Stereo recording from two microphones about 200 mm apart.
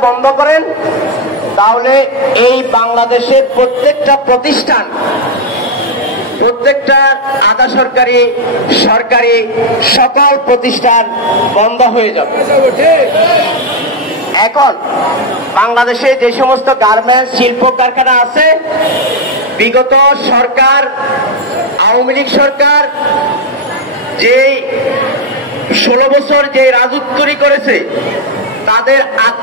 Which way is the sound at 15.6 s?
5° left (ahead or behind).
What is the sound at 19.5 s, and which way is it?
A man's voice, 60° right (ahead or behind).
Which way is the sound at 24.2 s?
60° right (ahead or behind).